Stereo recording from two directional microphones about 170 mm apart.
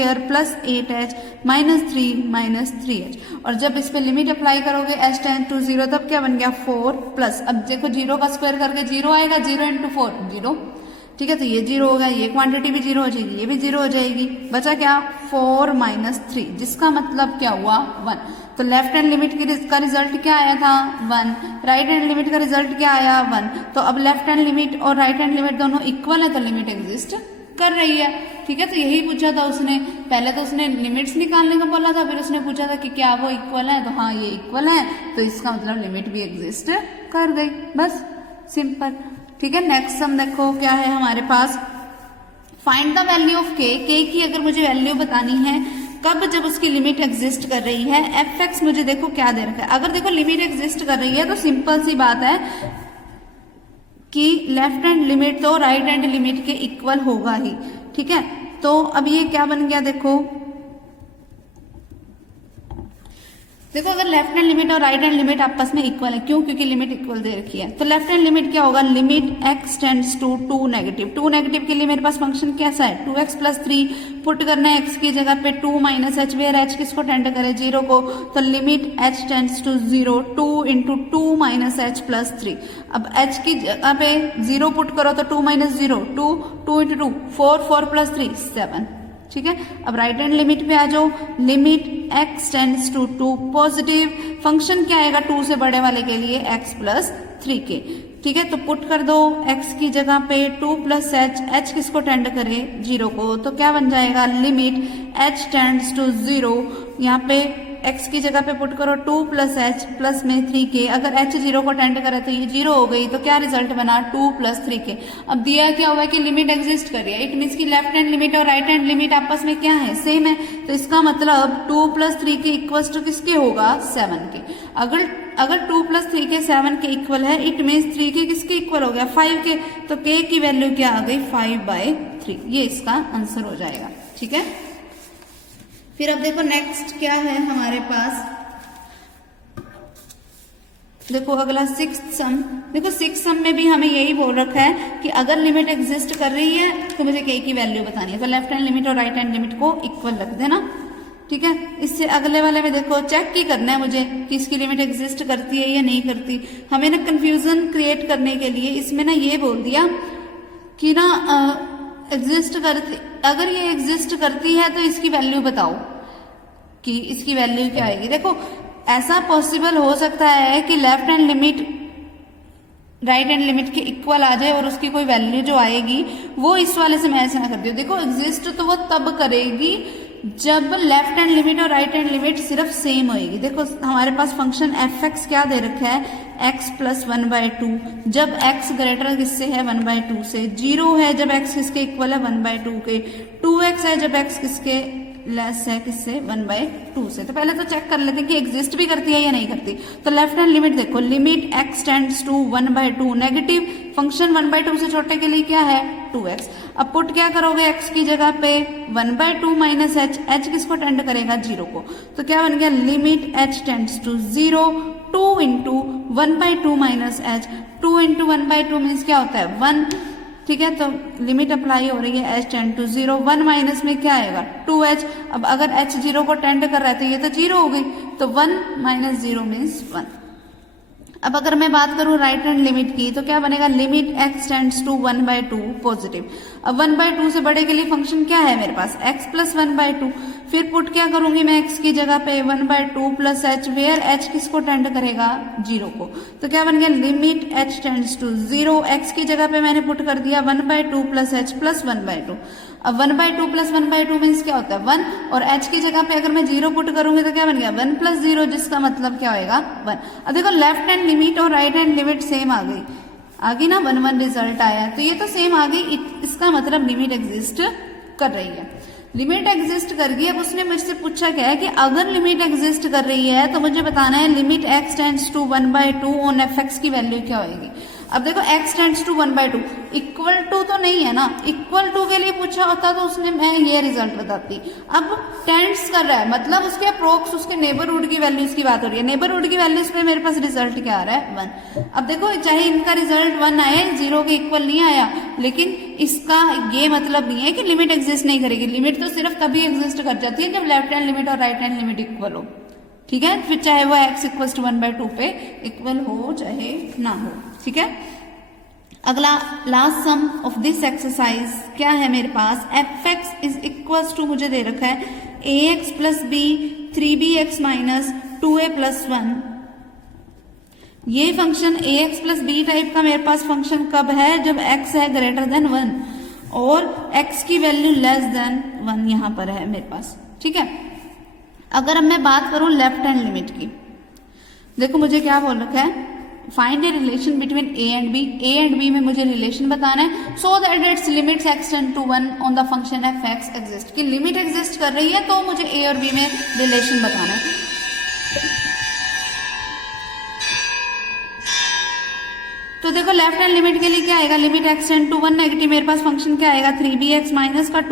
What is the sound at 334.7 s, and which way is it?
A woman's voice, 30° right (ahead or behind).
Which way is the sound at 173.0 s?
35° right (ahead or behind).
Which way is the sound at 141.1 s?
30° right (ahead or behind).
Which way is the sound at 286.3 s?
25° right (ahead or behind).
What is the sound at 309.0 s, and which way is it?
A woman's voice, 35° right (ahead or behind).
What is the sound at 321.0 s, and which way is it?
A woman's voice, 35° right (ahead or behind).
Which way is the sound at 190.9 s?
30° right (ahead or behind).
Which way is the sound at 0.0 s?
20° right (ahead or behind).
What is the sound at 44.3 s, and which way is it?
A woman's voice, 40° right (ahead or behind).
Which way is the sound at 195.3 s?
30° right (ahead or behind).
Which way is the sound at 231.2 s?
20° right (ahead or behind).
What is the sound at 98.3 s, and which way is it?
A woman's voice, 30° right (ahead or behind).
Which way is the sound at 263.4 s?
20° right (ahead or behind).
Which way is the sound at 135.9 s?
50° right (ahead or behind).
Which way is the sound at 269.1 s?
25° right (ahead or behind).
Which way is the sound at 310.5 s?
35° right (ahead or behind).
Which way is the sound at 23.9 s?
25° right (ahead or behind).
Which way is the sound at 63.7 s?
45° right (ahead or behind).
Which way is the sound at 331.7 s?
30° right (ahead or behind).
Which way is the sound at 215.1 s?
30° right (ahead or behind).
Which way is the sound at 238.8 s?
25° right (ahead or behind).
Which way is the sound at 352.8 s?
30° right (ahead or behind).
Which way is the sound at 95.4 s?
25° right (ahead or behind).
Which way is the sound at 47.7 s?
35° right (ahead or behind).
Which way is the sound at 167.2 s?
30° right (ahead or behind).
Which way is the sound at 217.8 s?
25° right (ahead or behind).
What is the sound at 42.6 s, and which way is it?
A woman's voice, 20° right (ahead or behind).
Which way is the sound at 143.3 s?
35° right (ahead or behind).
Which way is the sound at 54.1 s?
25° right (ahead or behind).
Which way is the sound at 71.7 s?
30° right (ahead or behind).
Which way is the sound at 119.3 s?
30° right (ahead or behind).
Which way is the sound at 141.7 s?
45° right (ahead or behind).